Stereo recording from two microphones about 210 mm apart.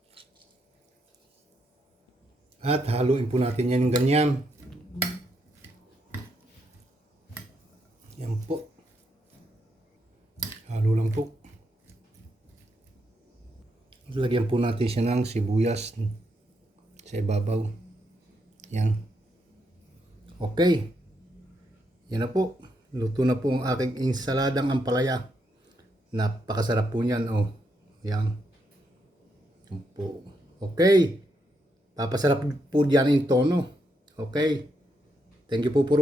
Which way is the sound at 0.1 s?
25° right (ahead or behind).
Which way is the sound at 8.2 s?
35° right (ahead or behind).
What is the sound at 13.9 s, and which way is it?
Speech, 25° right (ahead or behind).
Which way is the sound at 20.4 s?
20° right (ahead or behind).